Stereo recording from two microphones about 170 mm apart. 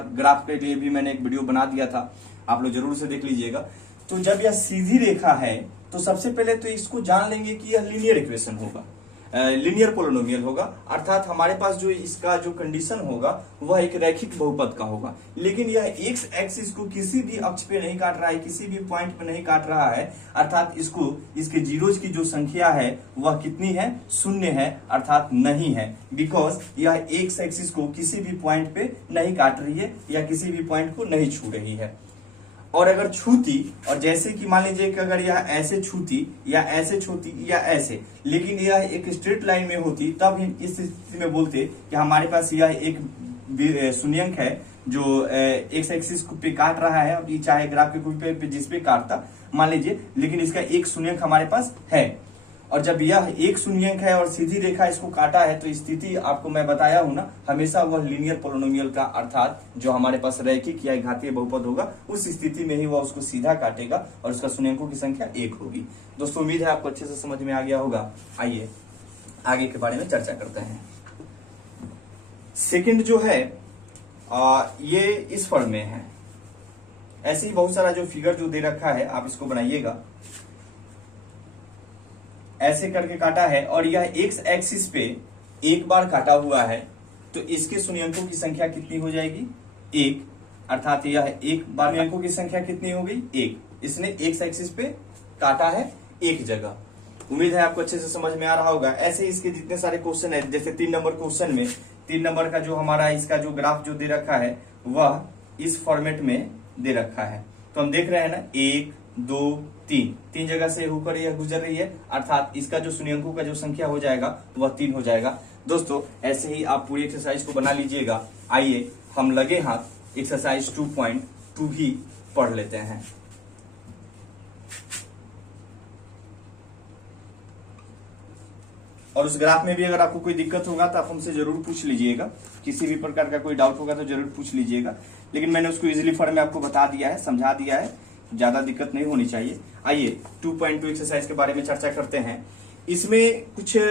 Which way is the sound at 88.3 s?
10° right (ahead or behind).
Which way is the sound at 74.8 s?
15° right (ahead or behind).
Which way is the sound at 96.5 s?
15° right (ahead or behind).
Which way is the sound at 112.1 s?
10° right (ahead or behind).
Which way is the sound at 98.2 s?
15° right (ahead or behind).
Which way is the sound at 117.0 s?
15° right (ahead or behind).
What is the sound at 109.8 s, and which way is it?
Speech, 10° right (ahead or behind).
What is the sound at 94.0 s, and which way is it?
Speech, 20° right (ahead or behind).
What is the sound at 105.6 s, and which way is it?
A man's voice, 10° right (ahead or behind).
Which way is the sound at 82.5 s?
10° right (ahead or behind).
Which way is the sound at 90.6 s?
5° right (ahead or behind).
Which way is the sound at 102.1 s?
15° right (ahead or behind).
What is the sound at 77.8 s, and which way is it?
A man's voice, 15° right (ahead or behind).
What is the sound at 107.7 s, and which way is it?
A man's voice, 10° right (ahead or behind).